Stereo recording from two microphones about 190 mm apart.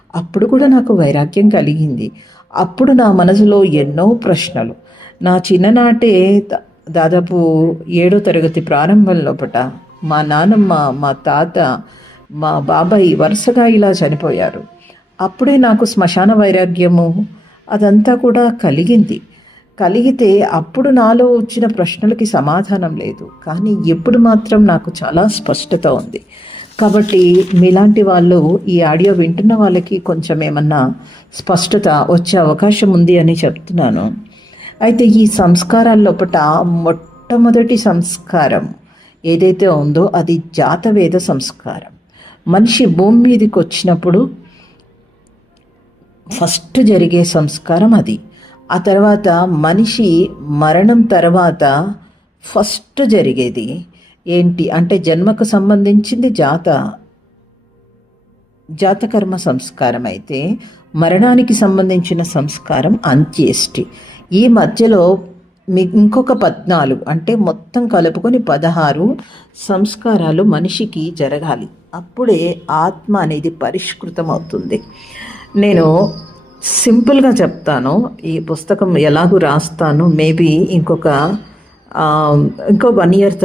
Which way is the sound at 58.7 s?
25° left (ahead or behind).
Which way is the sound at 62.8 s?
25° left (ahead or behind).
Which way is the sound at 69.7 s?
30° left (ahead or behind).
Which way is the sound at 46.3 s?
35° left (ahead or behind).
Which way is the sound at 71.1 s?
20° left (ahead or behind).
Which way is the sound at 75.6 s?
5° left (ahead or behind).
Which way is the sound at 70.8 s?
Centre (ahead or behind).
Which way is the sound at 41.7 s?
20° left (ahead or behind).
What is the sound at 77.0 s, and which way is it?
Speech, 5° left (ahead or behind).